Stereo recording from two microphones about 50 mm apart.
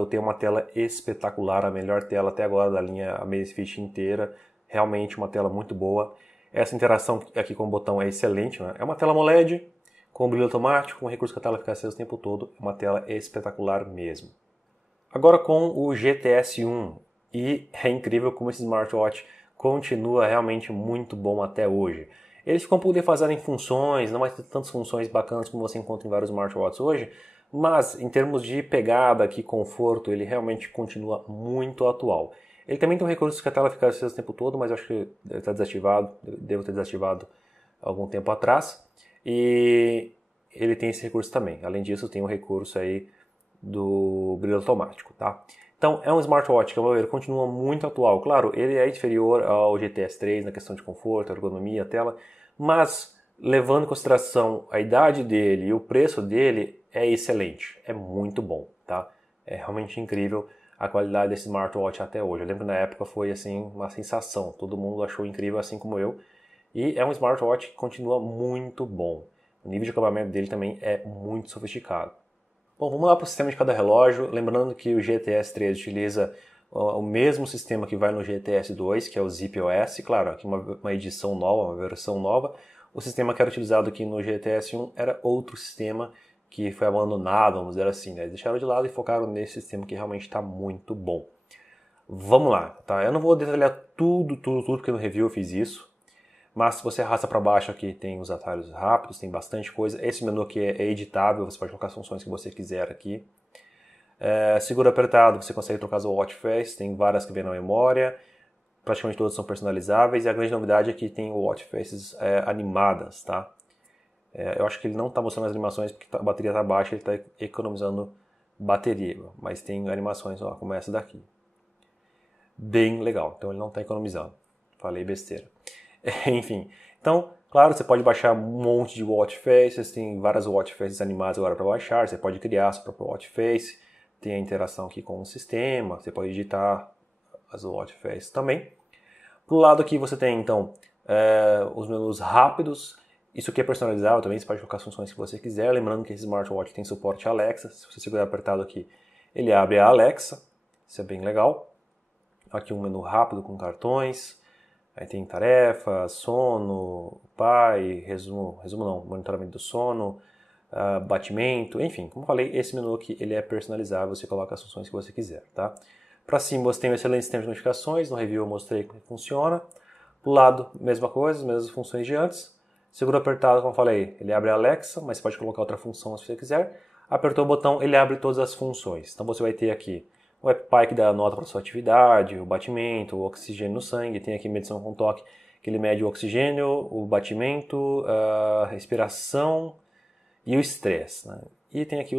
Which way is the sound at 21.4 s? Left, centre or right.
Centre.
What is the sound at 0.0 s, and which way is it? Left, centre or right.
Speech, centre.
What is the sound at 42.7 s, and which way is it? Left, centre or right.
Speech, centre.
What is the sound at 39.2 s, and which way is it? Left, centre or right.
Speech, centre.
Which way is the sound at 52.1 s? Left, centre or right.
Centre.